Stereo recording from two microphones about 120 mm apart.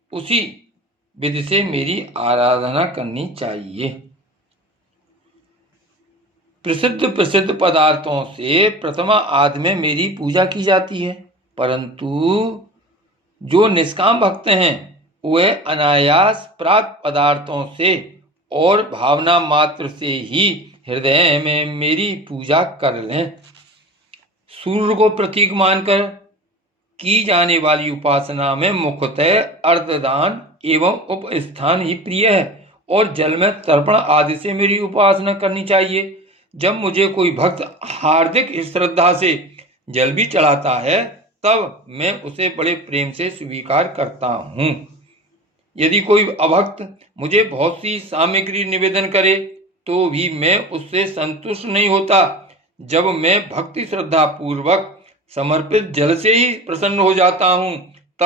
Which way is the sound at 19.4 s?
40° right (ahead or behind).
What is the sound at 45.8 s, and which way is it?
A man's voice, 60° right (ahead or behind).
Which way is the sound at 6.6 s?
45° right (ahead or behind).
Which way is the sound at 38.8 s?
55° right (ahead or behind).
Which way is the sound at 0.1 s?
50° right (ahead or behind).